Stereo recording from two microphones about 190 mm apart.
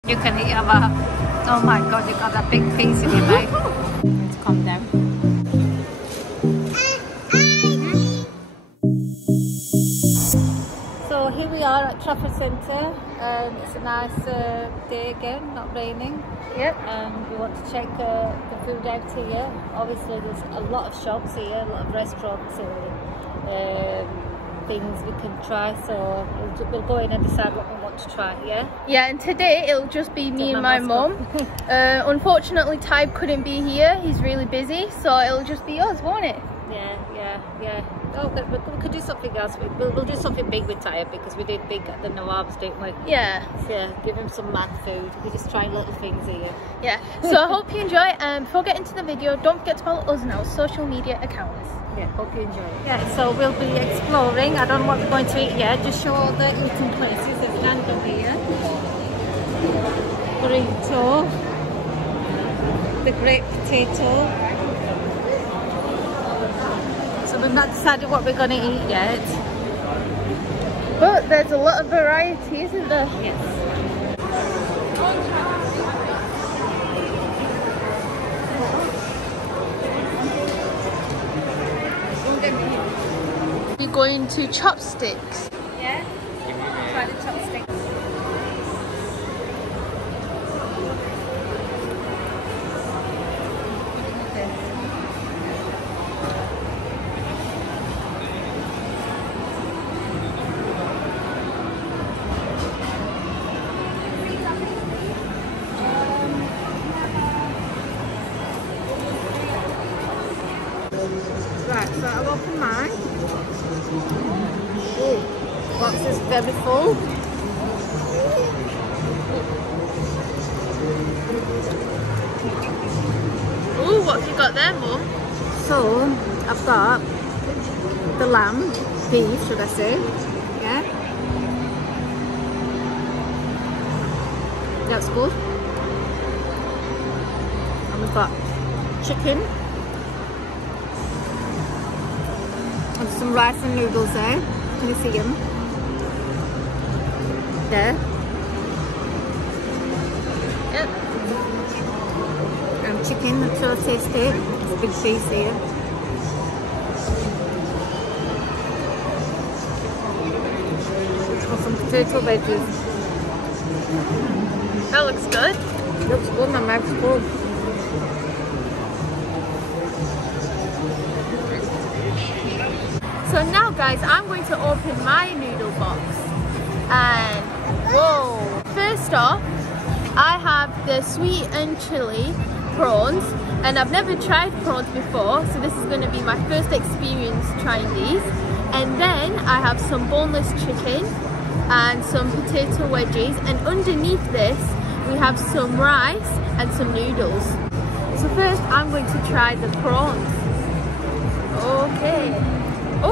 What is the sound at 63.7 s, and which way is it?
A woman's voice, 35° right (ahead or behind).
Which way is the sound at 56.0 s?
25° left (ahead or behind).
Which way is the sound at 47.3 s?
5° right (ahead or behind).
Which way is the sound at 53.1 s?
Centre (ahead or behind).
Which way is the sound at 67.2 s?
20° left (ahead or behind).